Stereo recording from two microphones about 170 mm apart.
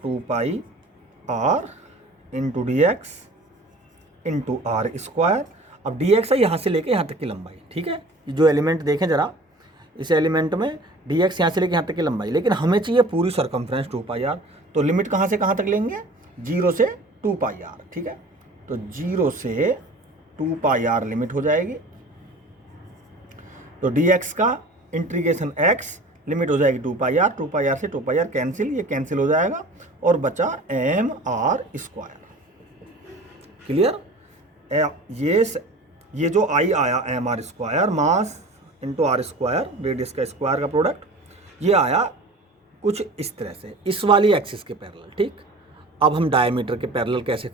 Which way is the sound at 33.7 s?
35° right (ahead or behind).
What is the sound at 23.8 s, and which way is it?
Speech, 50° right (ahead or behind).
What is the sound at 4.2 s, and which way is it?
Speech, 45° right (ahead or behind).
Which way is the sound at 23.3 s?
50° right (ahead or behind).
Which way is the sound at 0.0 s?
40° right (ahead or behind).